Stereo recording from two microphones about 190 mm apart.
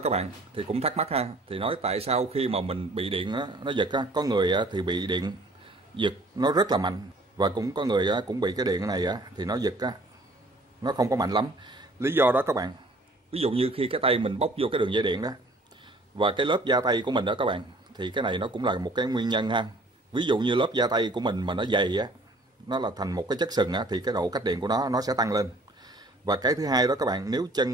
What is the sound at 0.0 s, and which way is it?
Speech, 35° right (ahead or behind).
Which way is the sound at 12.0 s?
10° right (ahead or behind).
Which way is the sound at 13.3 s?
30° right (ahead or behind).